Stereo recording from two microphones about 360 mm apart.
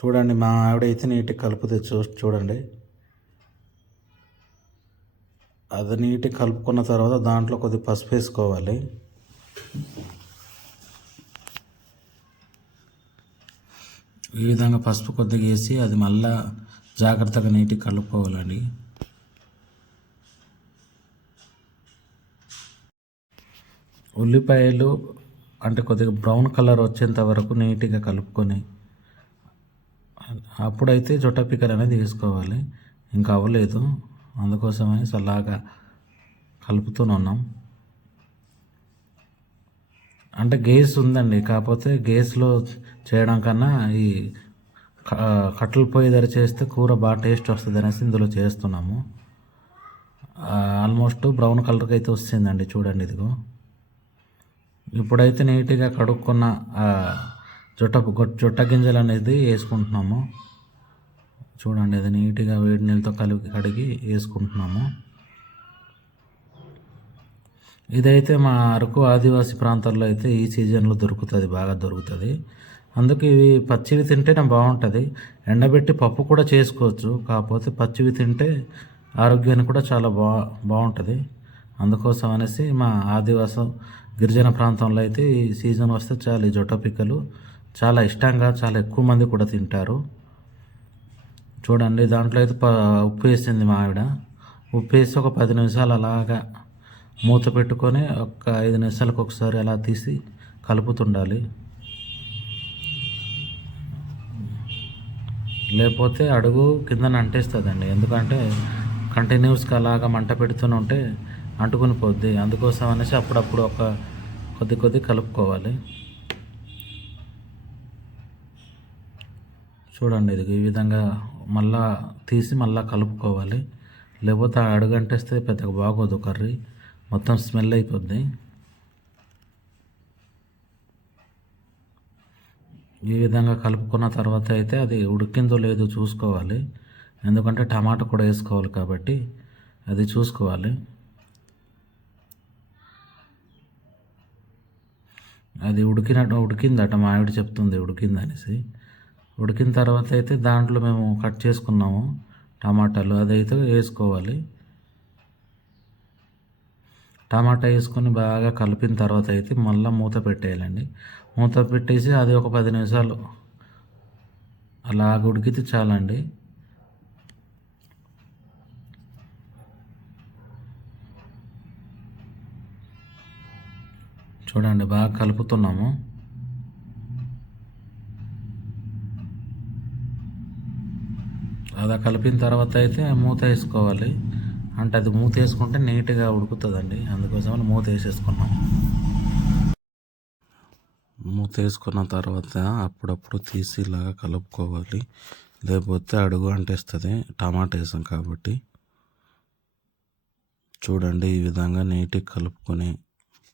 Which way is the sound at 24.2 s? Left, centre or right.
Right.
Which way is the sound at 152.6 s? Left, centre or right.
Right.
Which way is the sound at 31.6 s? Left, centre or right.
Right.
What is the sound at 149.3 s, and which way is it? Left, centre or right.
Speech, right.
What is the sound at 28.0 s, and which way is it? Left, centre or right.
A man's voice, right.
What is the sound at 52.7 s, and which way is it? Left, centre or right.
Speech, right.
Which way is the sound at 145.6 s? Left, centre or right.
Right.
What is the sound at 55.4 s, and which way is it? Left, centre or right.
A man's voice, right.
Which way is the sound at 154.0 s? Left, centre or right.
Right.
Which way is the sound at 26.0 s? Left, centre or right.
Right.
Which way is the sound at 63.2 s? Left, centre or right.
Right.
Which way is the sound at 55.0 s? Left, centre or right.
Right.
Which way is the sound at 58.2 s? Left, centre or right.
Right.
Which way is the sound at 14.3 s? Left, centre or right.
Right.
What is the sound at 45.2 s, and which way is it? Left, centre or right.
A man's voice, right.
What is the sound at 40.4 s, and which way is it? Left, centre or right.
Speech, right.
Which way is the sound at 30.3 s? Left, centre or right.
Right.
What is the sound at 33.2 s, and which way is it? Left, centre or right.
Speech, right.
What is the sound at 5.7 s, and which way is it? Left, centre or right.
A man's voice, centre.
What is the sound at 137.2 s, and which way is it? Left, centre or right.
Speech, right.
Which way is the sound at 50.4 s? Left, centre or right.
Right.